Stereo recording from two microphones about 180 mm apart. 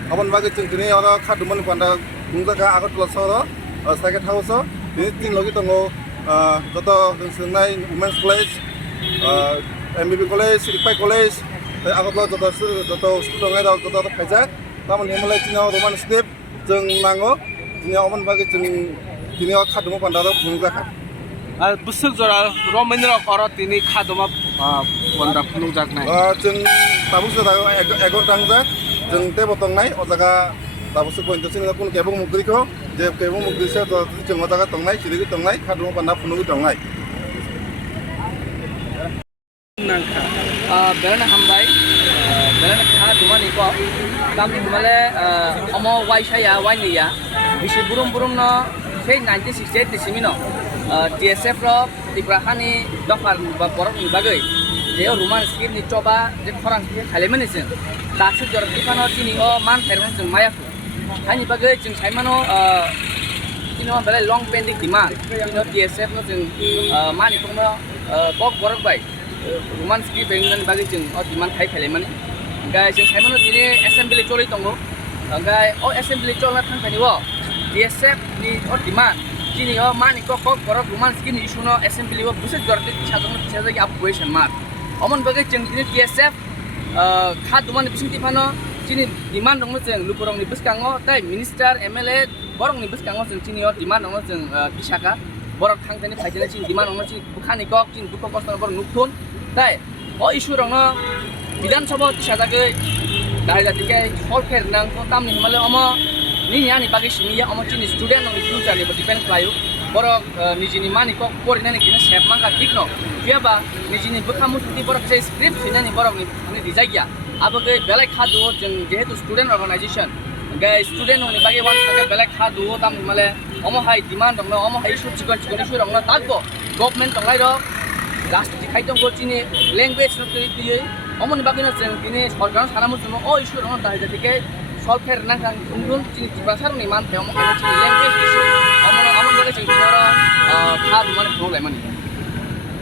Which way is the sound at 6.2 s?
35° right (ahead or behind).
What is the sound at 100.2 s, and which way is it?
Speech, 30° right (ahead or behind).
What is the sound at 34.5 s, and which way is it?
Speech, 35° right (ahead or behind).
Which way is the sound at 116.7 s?
30° right (ahead or behind).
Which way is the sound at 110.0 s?
30° right (ahead or behind).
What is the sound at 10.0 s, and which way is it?
Speech, 35° right (ahead or behind).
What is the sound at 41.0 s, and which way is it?
Speech, 25° right (ahead or behind).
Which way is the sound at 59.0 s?
25° right (ahead or behind).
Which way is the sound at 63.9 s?
25° right (ahead or behind).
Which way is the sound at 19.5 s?
30° right (ahead or behind).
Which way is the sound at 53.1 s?
25° right (ahead or behind).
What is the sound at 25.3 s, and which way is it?
Speech, 25° right (ahead or behind).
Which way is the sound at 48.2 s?
25° right (ahead or behind).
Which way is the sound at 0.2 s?
30° right (ahead or behind).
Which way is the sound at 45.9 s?
25° right (ahead or behind).